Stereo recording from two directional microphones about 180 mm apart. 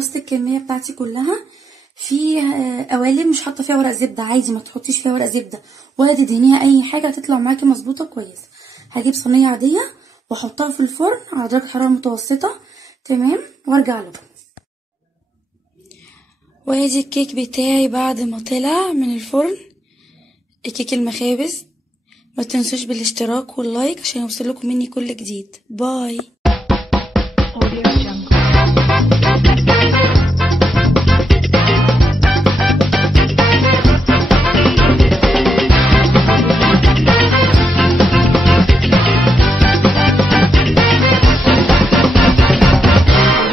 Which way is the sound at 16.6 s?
Centre (ahead or behind).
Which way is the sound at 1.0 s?
20° right (ahead or behind).